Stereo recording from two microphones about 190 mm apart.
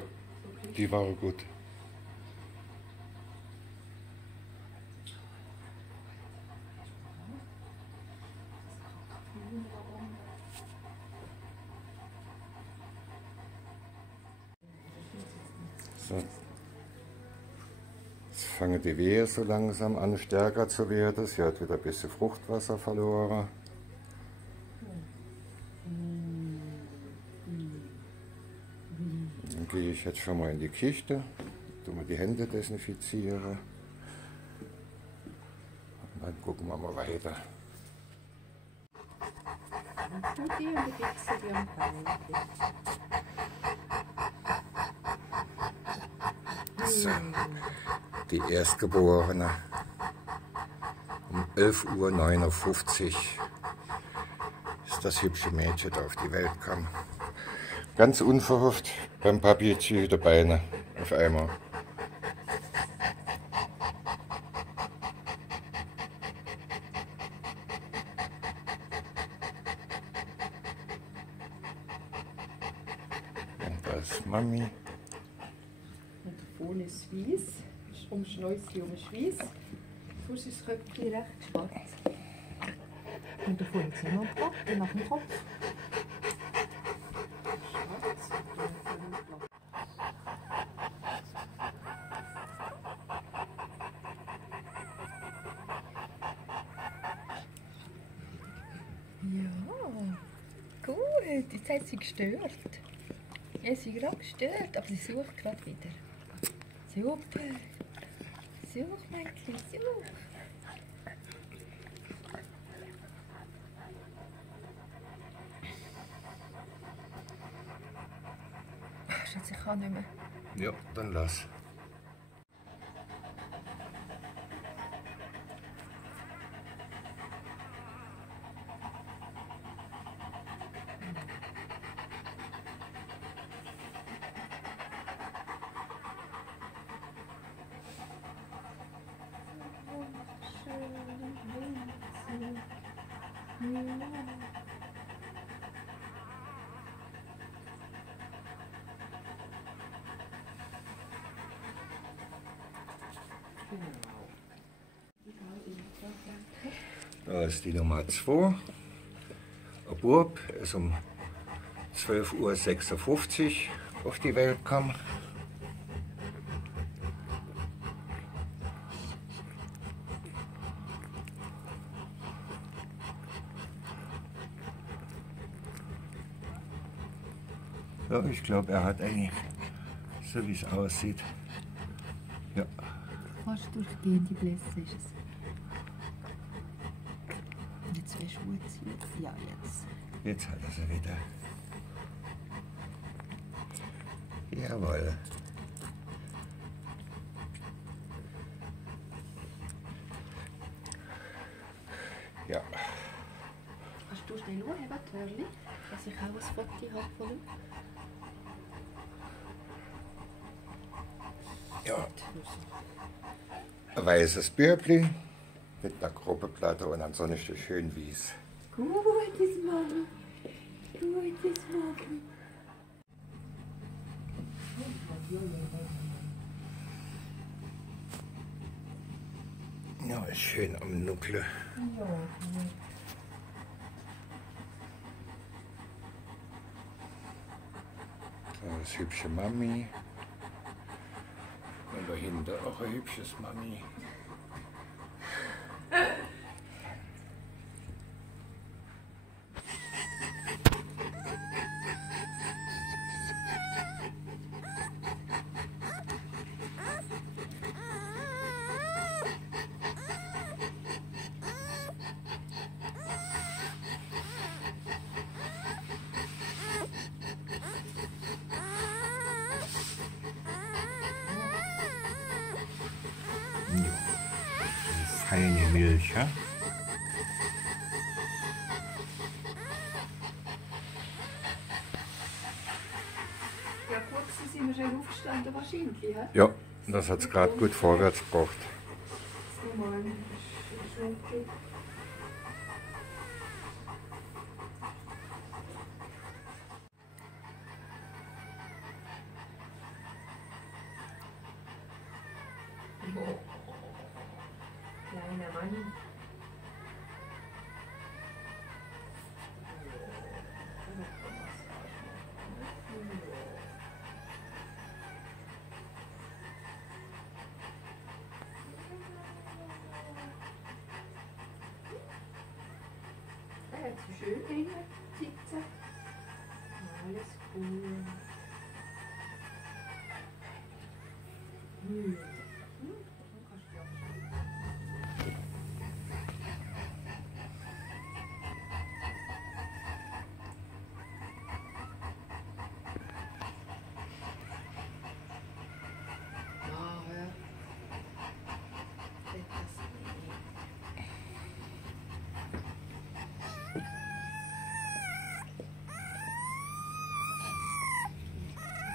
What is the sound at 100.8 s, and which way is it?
Speech, 55° right (ahead or behind).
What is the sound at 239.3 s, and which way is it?
Speech, 5° right (ahead or behind).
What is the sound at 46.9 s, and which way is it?
Speech, 20° left (ahead or behind).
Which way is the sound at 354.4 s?
15° right (ahead or behind).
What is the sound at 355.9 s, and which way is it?
Vehicle, 15° right (ahead or behind).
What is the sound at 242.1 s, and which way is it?
Speech, 5° left (ahead or behind).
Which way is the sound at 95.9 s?
25° right (ahead or behind).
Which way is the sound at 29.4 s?
15° right (ahead or behind).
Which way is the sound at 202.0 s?
10° right (ahead or behind).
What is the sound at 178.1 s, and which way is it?
Speech, 10° right (ahead or behind).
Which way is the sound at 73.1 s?
5° right (ahead or behind).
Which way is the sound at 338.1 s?
35° right (ahead or behind).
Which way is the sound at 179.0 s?
55° right (ahead or behind).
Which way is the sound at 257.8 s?
10° right (ahead or behind).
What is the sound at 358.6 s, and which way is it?
Fowl, 20° right (ahead or behind).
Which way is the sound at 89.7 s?
25° right (ahead or behind).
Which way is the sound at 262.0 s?
50° right (ahead or behind).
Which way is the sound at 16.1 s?
15° right (ahead or behind).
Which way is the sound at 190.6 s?
65° right (ahead or behind).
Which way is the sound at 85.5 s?
25° left (ahead or behind).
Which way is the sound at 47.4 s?
20° left (ahead or behind).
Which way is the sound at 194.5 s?
10° right (ahead or behind).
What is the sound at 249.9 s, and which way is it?
Chicken, 45° right (ahead or behind).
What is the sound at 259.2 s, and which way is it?
Dog, 50° right (ahead or behind).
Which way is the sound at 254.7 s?
60° right (ahead or behind).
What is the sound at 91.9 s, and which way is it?
Chicken, 15° right (ahead or behind).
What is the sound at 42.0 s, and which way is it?
Pant, 20° left (ahead or behind).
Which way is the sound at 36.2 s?
10° right (ahead or behind).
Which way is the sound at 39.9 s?
10° left (ahead or behind).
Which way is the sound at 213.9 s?
5° right (ahead or behind).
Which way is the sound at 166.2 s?
65° right (ahead or behind).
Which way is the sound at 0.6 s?
5° right (ahead or behind).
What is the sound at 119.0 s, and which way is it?
Dog, 60° right (ahead or behind).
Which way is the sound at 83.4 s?
10° left (ahead or behind).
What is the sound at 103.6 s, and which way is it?
A woman's voice, 55° right (ahead or behind).